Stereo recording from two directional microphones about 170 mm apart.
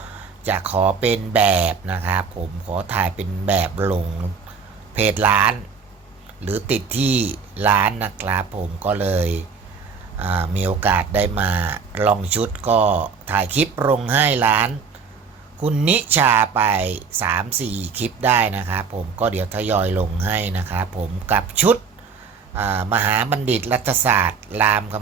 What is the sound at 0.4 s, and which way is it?
Speech, 10° right (ahead or behind).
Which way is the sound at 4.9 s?
10° right (ahead or behind).